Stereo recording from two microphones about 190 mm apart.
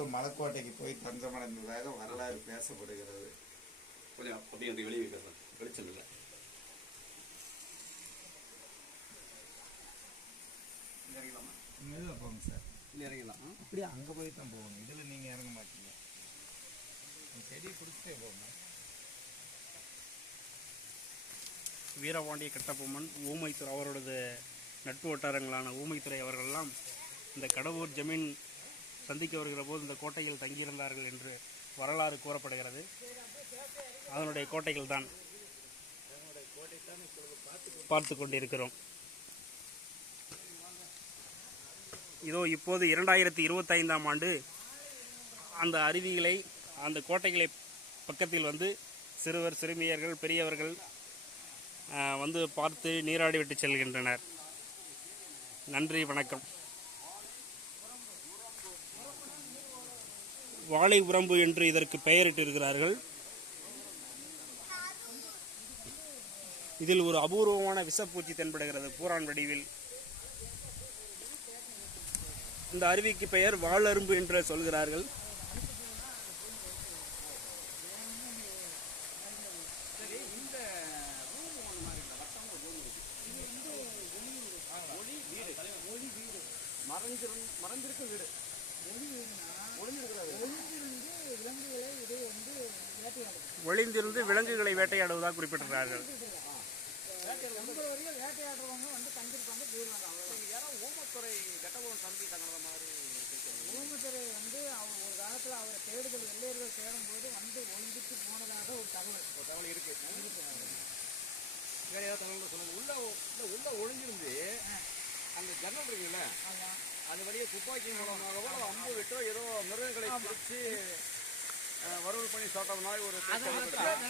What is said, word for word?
மலைக்கோட்டைக்கு போய் தஞ்சமடைந்ததாக வரலாறு பேசப்படுகிறது. அப்படியே அந்த வெளியே வைக்கிறேன், வெளிச்சம் இல்லை. இறங்கலாமா? மெதுவாக போங்க சார். இல்லை இறங்கலாம். அப்படியே அங்கே போய் தான் போகணும். இதில் நீங்கள் இறங்க மாட்டீங்க. செடி பிடிச்சிட்டே போங்க. வீரபாண்டிய கட்டபொம்மன், ஊமைத்துறை அவரோடது நட்பு வட்டாரங்களான ஊமைத்துறை அவர்களெல்லாம் இந்த கடவுர் ஜமீன் சந்திக்க வருகிற போது இந்த கோட்டையில் தங்கியிருந்தார்கள் என்று வரலாறு கூறப்படுகிறது. அதனுடைய கோட்டைகள் தான் பார்த்து கொண்டிருக்கிறோம். இதோ இப்போது இரண்டாயிரத்தி இருபத்தி ஐந்தாம் ஆண்டு அந்த அருவிகளை, அந்த கோட்டைகளை பக்கத்தில் வந்து சிறுவர் சிறுமியர்கள் பெரியவர்கள் வந்து பார்த்து நீராடி விட்டு செல்கின்றனர். நன்றி, வணக்கம். வாழை உரம்பு என்று இதற்கு பெயரிட்டிருக்கிறார்கள். இதில் ஒரு அபூர்வமான விஷப்பூச்சி தென்படுகிறது பூரான் வடிவில். இந்த அருவிக்கு பெயர் வாழரும்பு என்று சொல்கிறார்கள். மறைஞ்சிருக்க வீடு ஒளிந்திருந்து விலங்குகளை வேட்டையாடுவதாக குறிப்பிட்டிருக்கிறார்கள். ஊமத்துறை கட்டபொம்மன் தம்பி தங்கள மாதிரி ஊமத்துறை வந்து அவர் ஒரு காலத்தில் அவரை தேடுதல் வெள்ளையர்கள் தேடும் போது வந்து ஒழிஞ்சிட்டு போனதாக ஒரு தகவல் ஒரு தகவல் இருக்கு. வேற ஏதாவது தகவல் சொல்லுங்க. உள்ள உள்ள ஒழிஞ்சிருந்து அந்த ஜன்னல் இருக்குல்ல, அது வழியே துப்பாக்கி மூலமாகவோ அம்பு விட்டோ ஏதோ மிருகங்களை பிடிச்சி வரவு பண்ணி சாப்பிட்ட மாதிரி ஒரு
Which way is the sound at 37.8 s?
25° left (ahead or behind).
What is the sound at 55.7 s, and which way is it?
A man's voice, 5° right (ahead or behind).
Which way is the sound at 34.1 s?
10° left (ahead or behind).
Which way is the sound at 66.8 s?
40° right (ahead or behind).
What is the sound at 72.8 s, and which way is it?
Speech, 25° right (ahead or behind).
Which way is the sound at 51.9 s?
5° right (ahead or behind).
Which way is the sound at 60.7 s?
40° right (ahead or behind).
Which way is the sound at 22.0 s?
10° left (ahead or behind).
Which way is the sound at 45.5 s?
20° right (ahead or behind).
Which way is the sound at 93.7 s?
15° right (ahead or behind).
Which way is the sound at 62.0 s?
35° right (ahead or behind).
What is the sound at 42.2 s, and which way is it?
A man's voice, 10° right (ahead or behind).